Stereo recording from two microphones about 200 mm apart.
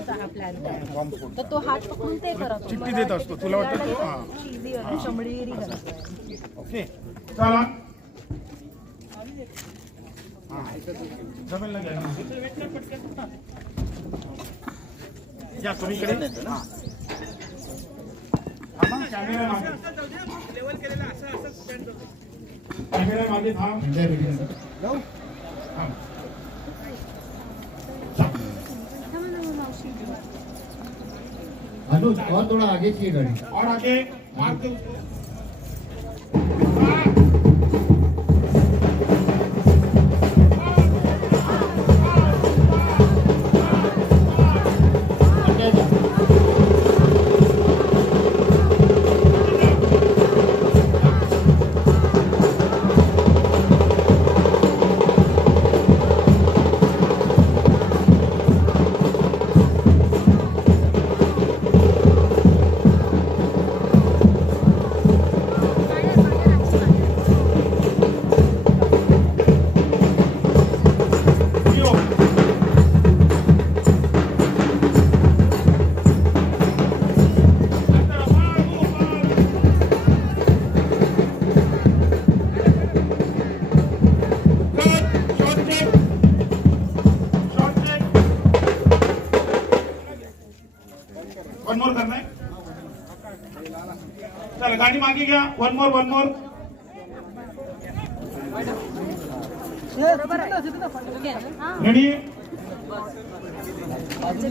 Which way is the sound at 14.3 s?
5° right (ahead or behind).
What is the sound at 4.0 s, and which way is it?
Speech, 10° left (ahead or behind).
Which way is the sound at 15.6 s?
10° left (ahead or behind).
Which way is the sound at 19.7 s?
55° right (ahead or behind).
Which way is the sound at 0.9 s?
25° left (ahead or behind).